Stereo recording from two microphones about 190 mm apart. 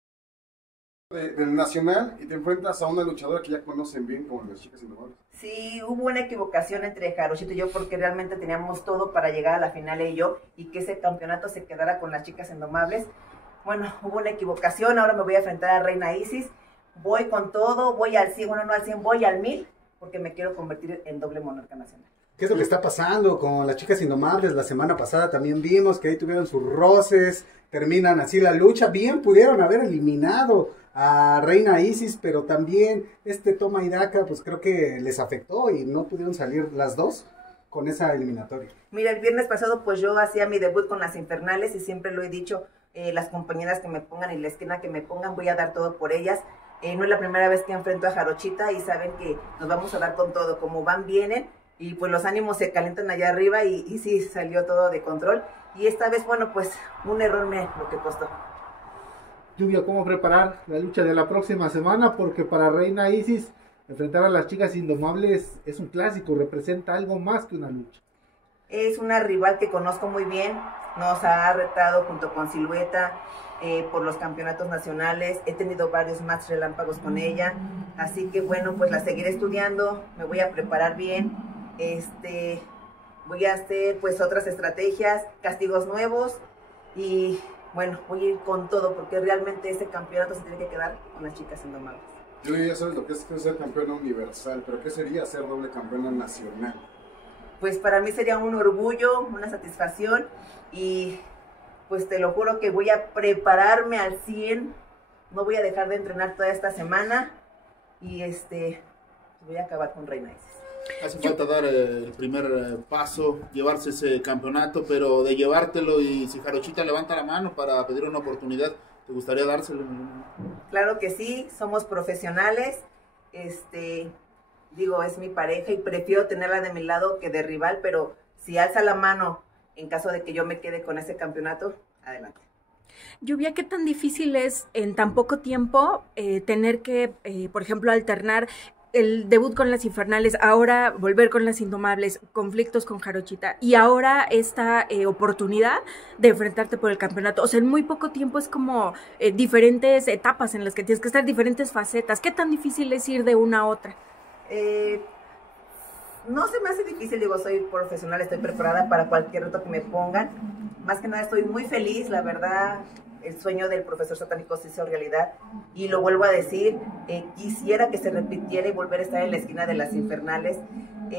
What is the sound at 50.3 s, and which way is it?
Speech, 5° right (ahead or behind).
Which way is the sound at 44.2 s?
5° right (ahead or behind).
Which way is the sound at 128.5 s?
Centre (ahead or behind).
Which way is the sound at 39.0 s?
Centre (ahead or behind).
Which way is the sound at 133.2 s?
Centre (ahead or behind).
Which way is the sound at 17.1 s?
10° right (ahead or behind).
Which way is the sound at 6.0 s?
5° right (ahead or behind).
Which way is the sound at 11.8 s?
10° right (ahead or behind).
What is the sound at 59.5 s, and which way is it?
Speech, 65° right (ahead or behind).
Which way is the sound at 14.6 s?
Centre (ahead or behind).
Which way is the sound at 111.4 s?
25° left (ahead or behind).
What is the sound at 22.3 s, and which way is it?
Speech, 60° left (ahead or behind).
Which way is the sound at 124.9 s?
Centre (ahead or behind).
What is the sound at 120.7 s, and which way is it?
Speech, 5° right (ahead or behind).